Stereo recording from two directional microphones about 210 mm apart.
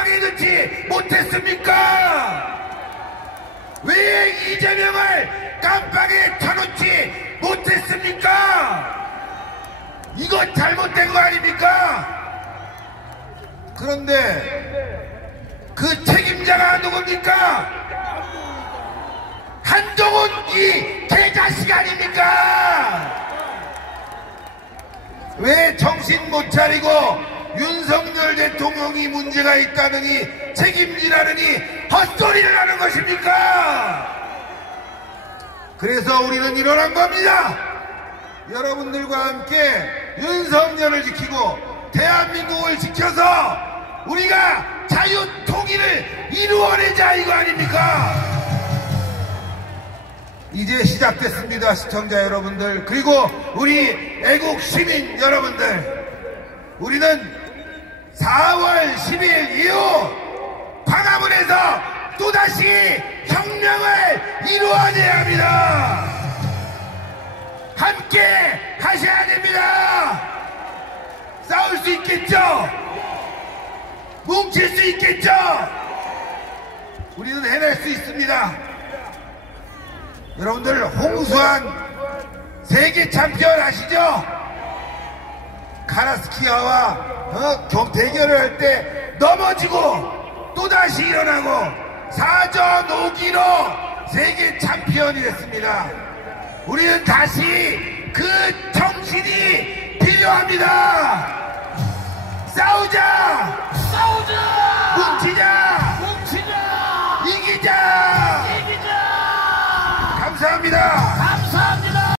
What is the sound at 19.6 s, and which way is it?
A man's voice, 15° right (ahead or behind).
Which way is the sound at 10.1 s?
15° right (ahead or behind).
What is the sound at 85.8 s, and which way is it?
A man's voice, 15° right (ahead or behind).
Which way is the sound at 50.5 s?
15° right (ahead or behind).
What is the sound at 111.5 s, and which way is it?
Music, 15° right (ahead or behind).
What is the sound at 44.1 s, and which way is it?
Speech, 15° right (ahead or behind).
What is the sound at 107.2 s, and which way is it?
Music, 15° right (ahead or behind).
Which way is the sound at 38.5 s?
15° right (ahead or behind).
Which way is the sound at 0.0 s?
15° right (ahead or behind).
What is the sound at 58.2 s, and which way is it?
A man's voice, 15° right (ahead or behind).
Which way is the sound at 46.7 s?
15° right (ahead or behind).